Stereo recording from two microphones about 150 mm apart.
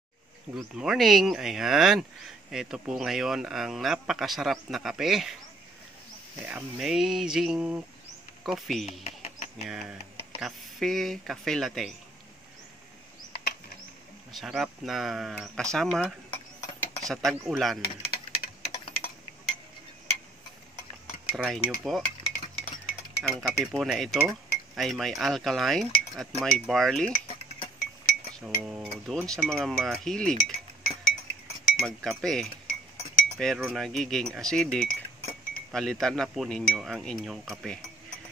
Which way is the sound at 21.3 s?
5° right (ahead or behind).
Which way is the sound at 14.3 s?
Centre (ahead or behind).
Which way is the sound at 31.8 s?
Centre (ahead or behind).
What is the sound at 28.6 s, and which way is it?
Speech, 5° right (ahead or behind).